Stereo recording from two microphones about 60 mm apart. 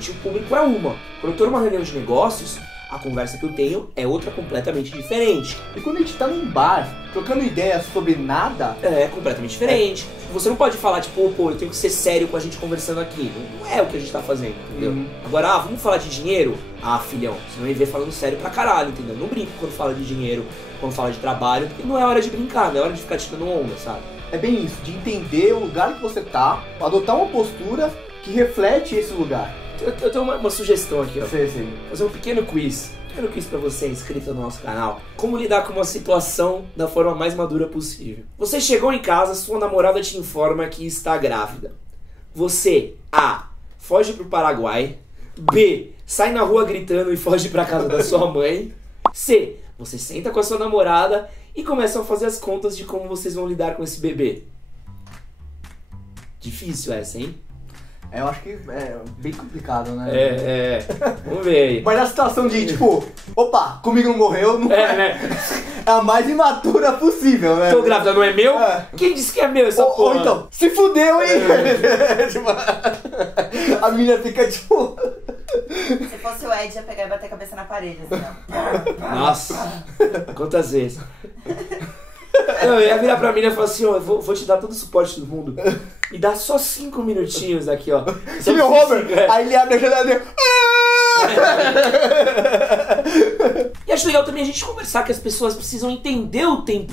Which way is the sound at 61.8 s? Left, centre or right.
Centre.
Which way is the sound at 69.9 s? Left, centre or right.
Centre.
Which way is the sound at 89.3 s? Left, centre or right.
Centre.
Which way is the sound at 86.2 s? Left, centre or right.
Centre.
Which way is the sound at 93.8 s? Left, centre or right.
Centre.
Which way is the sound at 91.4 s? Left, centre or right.
Centre.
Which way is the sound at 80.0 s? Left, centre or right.
Centre.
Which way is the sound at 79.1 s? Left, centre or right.
Centre.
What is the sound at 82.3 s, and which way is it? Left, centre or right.
Laughter, centre.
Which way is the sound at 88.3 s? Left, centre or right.
Centre.